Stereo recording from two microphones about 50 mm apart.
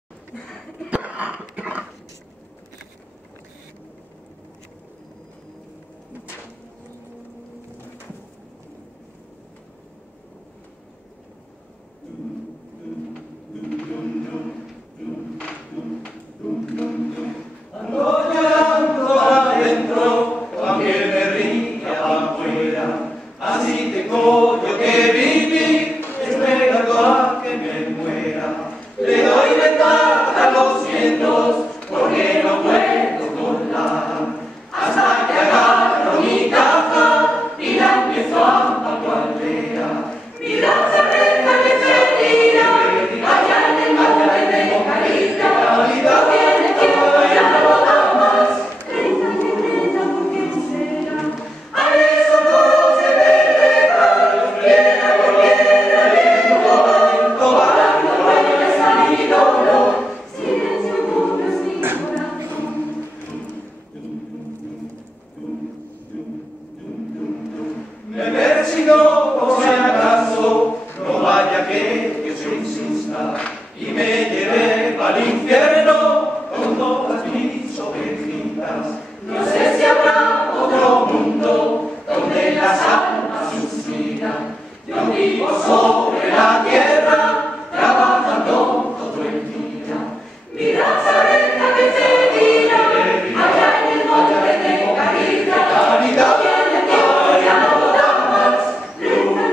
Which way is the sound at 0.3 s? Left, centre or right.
Centre.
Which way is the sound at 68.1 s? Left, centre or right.
Centre.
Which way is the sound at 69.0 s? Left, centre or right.
Centre.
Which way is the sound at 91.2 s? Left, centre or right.
Centre.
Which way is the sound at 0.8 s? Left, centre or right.
Right.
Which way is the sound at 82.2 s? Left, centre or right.
Centre.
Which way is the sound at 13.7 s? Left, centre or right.
Centre.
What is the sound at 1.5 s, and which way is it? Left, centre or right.
Dog, right.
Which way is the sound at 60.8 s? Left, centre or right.
Left.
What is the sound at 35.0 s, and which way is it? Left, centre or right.
Choir, centre.